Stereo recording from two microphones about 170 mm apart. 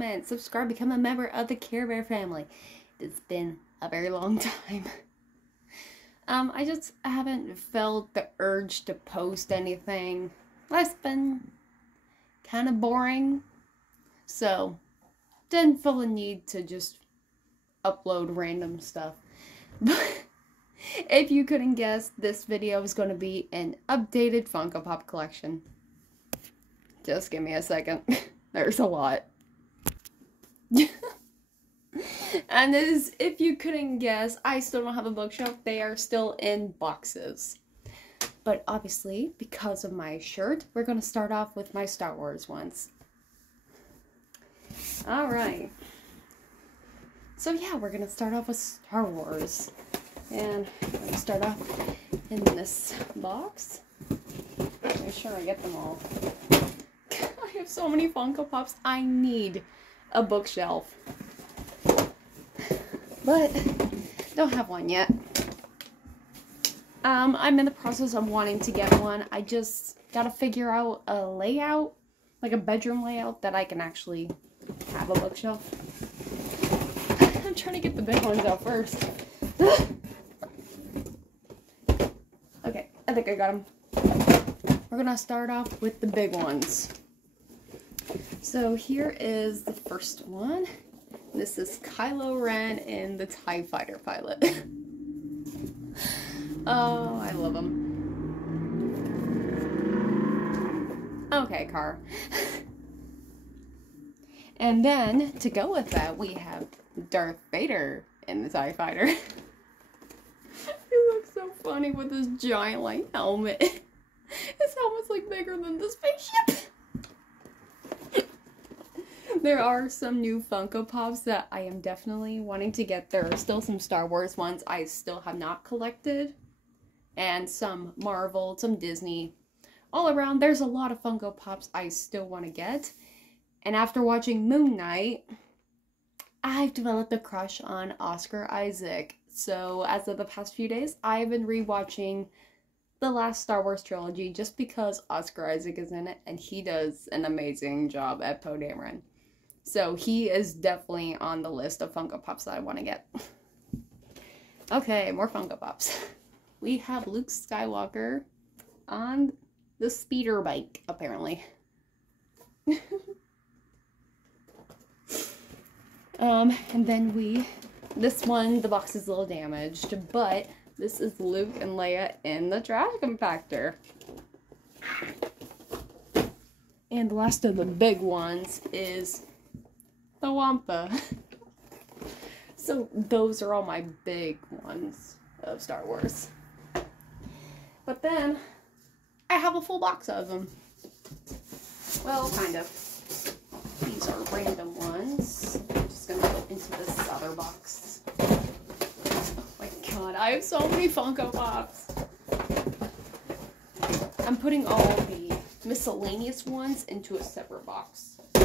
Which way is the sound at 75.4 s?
25° right (ahead or behind).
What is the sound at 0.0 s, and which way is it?
A woman's voice, 5° right (ahead or behind).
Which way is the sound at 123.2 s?
45° right (ahead or behind).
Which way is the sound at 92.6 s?
Centre (ahead or behind).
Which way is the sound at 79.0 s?
45° right (ahead or behind).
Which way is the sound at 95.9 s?
20° right (ahead or behind).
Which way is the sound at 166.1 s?
35° right (ahead or behind).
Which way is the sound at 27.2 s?
5° right (ahead or behind).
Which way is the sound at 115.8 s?
5° right (ahead or behind).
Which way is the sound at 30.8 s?
5° right (ahead or behind).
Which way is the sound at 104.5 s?
30° right (ahead or behind).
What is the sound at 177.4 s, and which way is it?
A woman's voice, 40° right (ahead or behind).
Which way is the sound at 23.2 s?
5° right (ahead or behind).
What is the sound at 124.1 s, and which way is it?
Speech, 5° right (ahead or behind).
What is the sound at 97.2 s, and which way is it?
A woman's voice, 10° right (ahead or behind).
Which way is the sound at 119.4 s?
5° right (ahead or behind).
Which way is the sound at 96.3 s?
5° right (ahead or behind).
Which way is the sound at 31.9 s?
20° right (ahead or behind).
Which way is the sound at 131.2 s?
20° right (ahead or behind).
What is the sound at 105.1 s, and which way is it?
A woman's voice, 10° right (ahead or behind).